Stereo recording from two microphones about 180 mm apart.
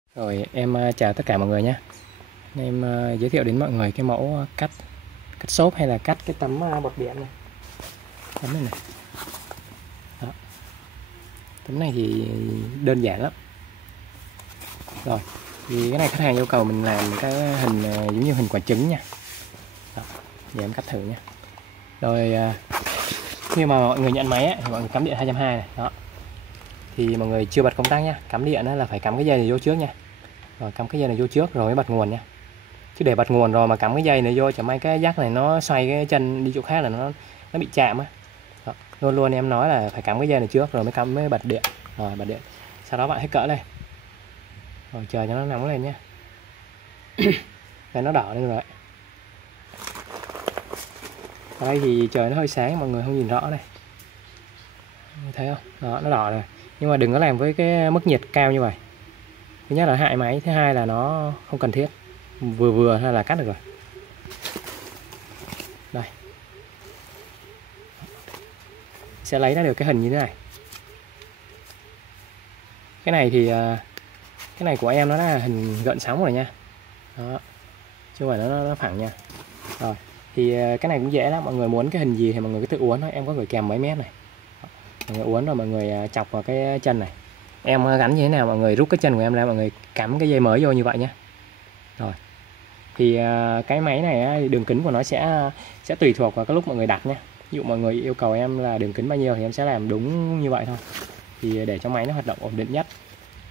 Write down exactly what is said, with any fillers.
Rồi em chào tất cả mọi người nhé. Em giới thiệu đến mọi người cái mẫu cắt cắt xốp hay là cắt cái tấm bọt biển này. Tấm này này. Đó. Tấm này thì đơn giản lắm. Rồi thì cái này khách hàng yêu cầu mình làm cái hình giống như hình quả trứng nha. Đó. Giờ em cắt thử nha. Rồi khi mà mọi người nhận máy ấy, thì mọi người cắm điện hai trăm hai mươi này. Đó. Thì mọi người chưa bật công tắc nha. Cắm điện là phải cắm cái dây này vô trước nha. Rồi cắm cái dây này vô trước rồi mới bật nguồn nha. Chứ để bật nguồn rồi mà cắm cái dây này vô, chẳng may cái jack này nó xoay cái chân đi chỗ khác là nó nó bị chạm á. Luôn luôn em nói là phải cắm cái dây này trước rồi mới cắm mới bật điện. Rồi bật điện. Sau đó bạn hết cỡ lên. Rồi chờ cho nó nóng lên nhé. Đây nó đỏ lên rồi. Ở đây thì trời nó hơi sáng, mọi người không nhìn rõ này. Thấy không? Đó, nó đỏ rồi. Nhưng mà đừng có làm với cái mức nhiệt cao như vậy. Thứ nhất là hại máy, thứ hai là nó không cần thiết. Vừa vừa hay là cắt được rồi. Đây. Sẽ lấy ra được cái hình như thế này. Cái này thì cái này của em nó là hình gợn sóng rồi nha. Đó. Chứ không phải nó, nó phẳng nha. Rồi. Thì cái này cũng dễ lắm. Mọi người muốn cái hình gì thì mọi người cứ tự uốn thôi. Em có gửi kèm mấy mét này. Mọi người uốn rồi mọi người chọc vào cái chân này. Em gắn như thế nào mọi người rút cái chân của em ra, mọi người cắm cái dây mới vô như vậy nhé. Rồi. Thì cái máy này đường kính của nó sẽ sẽ tùy thuộc vào cái lúc mọi người đặt nha. Ví dụ mọi người yêu cầu em là đường kính bao nhiêu thì em sẽ làm đúng như vậy thôi. Thì để cho máy nó hoạt động ổn định nhất.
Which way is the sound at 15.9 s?
40° right (ahead or behind).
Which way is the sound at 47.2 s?
35° right (ahead or behind).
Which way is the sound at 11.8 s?
35° right (ahead or behind).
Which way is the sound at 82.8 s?
45° right (ahead or behind).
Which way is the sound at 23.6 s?
45° right (ahead or behind).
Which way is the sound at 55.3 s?
35° right (ahead or behind).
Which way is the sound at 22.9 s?
25° right (ahead or behind).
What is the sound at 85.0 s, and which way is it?
Speech, 30° right (ahead or behind).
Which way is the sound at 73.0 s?
40° right (ahead or behind).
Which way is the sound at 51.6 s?
35° right (ahead or behind).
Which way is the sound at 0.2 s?
35° right (ahead or behind).